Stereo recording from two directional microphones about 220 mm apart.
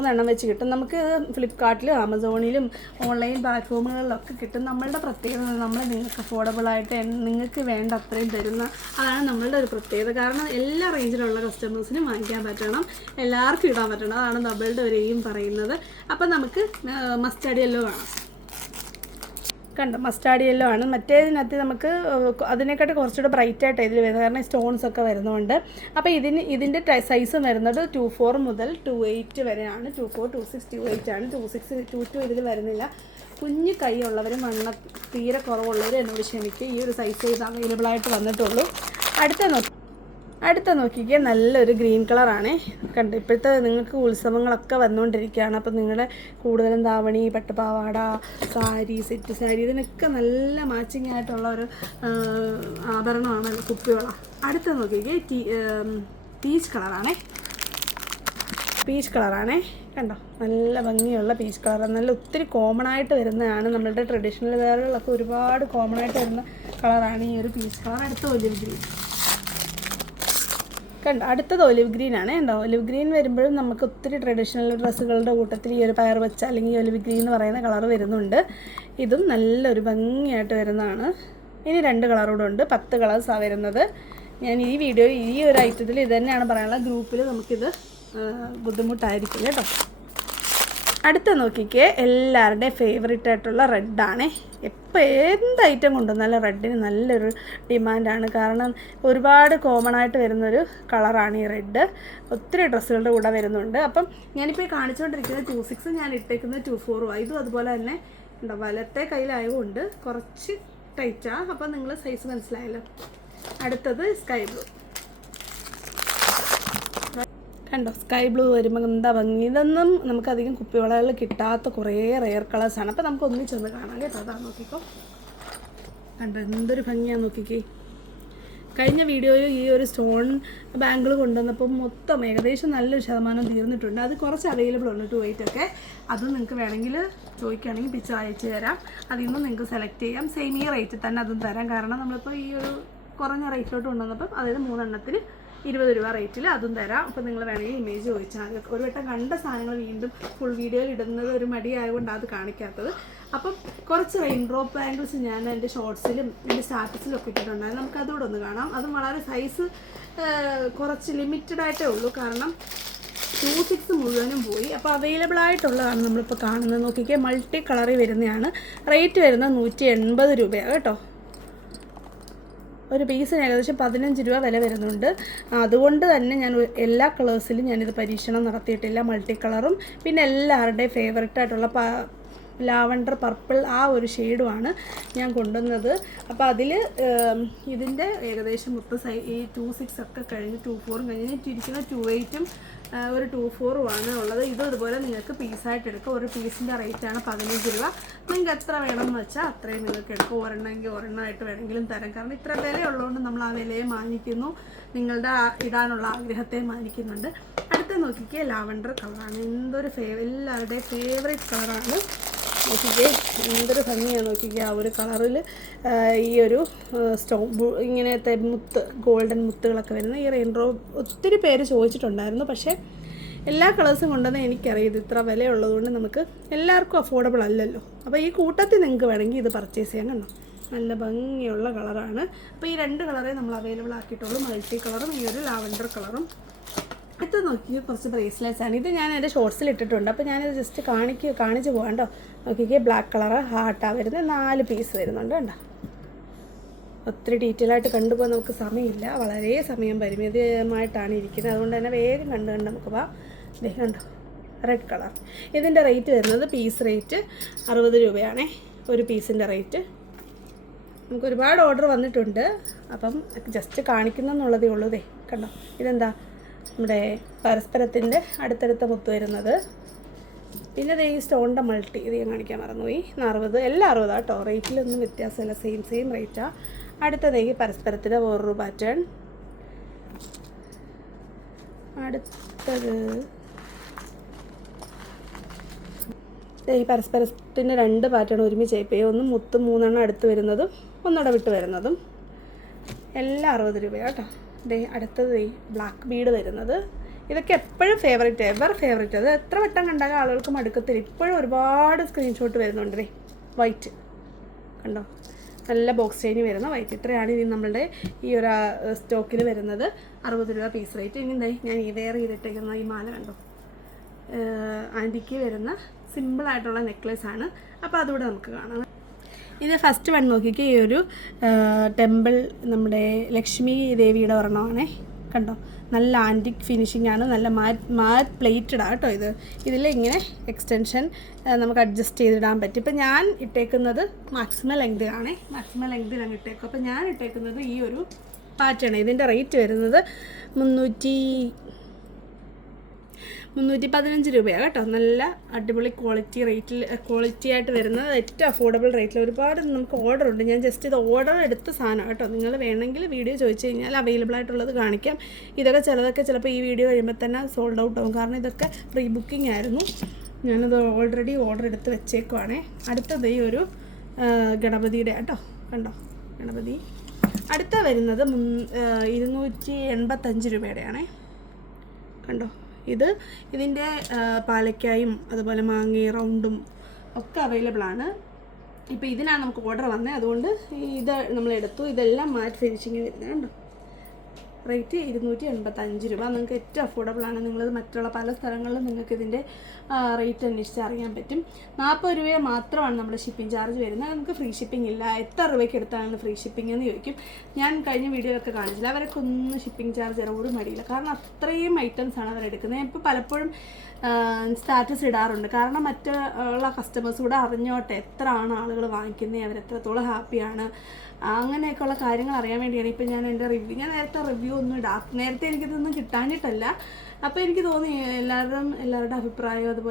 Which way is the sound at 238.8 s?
50° right (ahead or behind).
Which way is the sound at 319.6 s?
55° right (ahead or behind).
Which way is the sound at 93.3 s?
65° right (ahead or behind).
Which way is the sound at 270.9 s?
55° right (ahead or behind).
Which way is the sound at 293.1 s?
35° right (ahead or behind).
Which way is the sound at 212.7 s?
25° right (ahead or behind).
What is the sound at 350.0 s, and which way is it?
A woman's voice, 50° right (ahead or behind).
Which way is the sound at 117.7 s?
55° right (ahead or behind).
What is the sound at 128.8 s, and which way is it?
A woman's voice, 60° right (ahead or behind).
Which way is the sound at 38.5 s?
25° right (ahead or behind).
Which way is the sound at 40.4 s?
50° right (ahead or behind).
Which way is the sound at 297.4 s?
5° left (ahead or behind).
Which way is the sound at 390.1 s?
20° right (ahead or behind).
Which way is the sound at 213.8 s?
15° right (ahead or behind).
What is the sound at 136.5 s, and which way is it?
Speech, 10° right (ahead or behind).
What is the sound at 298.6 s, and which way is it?
Speech, 50° right (ahead or behind).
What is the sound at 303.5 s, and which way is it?
Speech, 40° right (ahead or behind).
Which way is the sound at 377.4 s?
25° right (ahead or behind).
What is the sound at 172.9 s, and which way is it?
A woman's voice, 45° right (ahead or behind).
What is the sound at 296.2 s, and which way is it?
A woman's voice, 40° right (ahead or behind).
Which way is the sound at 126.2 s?
50° right (ahead or behind).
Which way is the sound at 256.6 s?
55° right (ahead or behind).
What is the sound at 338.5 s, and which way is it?
A woman's voice, 55° right (ahead or behind).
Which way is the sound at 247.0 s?
20° right (ahead or behind).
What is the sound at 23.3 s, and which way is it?
A woman's voice, 50° right (ahead or behind).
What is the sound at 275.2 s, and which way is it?
A woman's voice, 40° right (ahead or behind).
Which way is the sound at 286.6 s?
35° right (ahead or behind).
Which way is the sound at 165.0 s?
55° right (ahead or behind).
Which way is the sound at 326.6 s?
55° right (ahead or behind).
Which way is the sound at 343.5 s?
55° right (ahead or behind).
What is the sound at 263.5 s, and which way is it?
Speech, 45° right (ahead or behind).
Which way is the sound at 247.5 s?
50° right (ahead or behind).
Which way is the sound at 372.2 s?
55° right (ahead or behind).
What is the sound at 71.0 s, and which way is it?
A woman's voice, 50° right (ahead or behind).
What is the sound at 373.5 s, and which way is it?
Speech, 50° right (ahead or behind).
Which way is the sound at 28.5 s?
30° right (ahead or behind).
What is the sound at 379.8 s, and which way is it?
A woman's voice, 20° right (ahead or behind).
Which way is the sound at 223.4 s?
50° right (ahead or behind).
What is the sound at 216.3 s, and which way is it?
A woman's voice, 45° right (ahead or behind).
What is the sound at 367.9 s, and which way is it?
A woman's voice, 60° right (ahead or behind).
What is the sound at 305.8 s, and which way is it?
Speech, 40° right (ahead or behind).